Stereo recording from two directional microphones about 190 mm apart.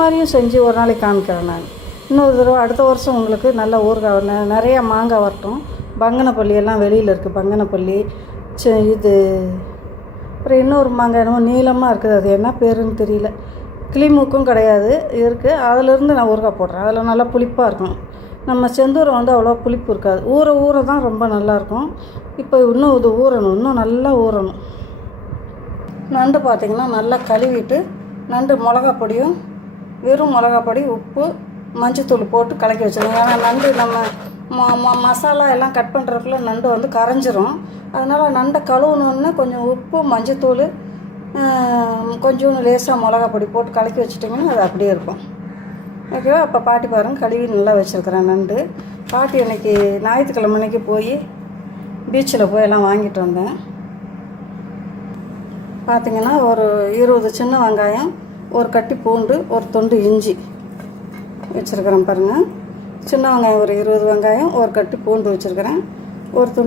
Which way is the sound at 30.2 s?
25° left (ahead or behind).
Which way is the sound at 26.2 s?
25° left (ahead or behind).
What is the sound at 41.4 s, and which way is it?
A woman's voice, 30° left (ahead or behind).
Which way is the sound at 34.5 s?
30° left (ahead or behind).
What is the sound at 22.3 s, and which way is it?
A woman's voice, 25° left (ahead or behind).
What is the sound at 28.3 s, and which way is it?
A woman's voice, 25° left (ahead or behind).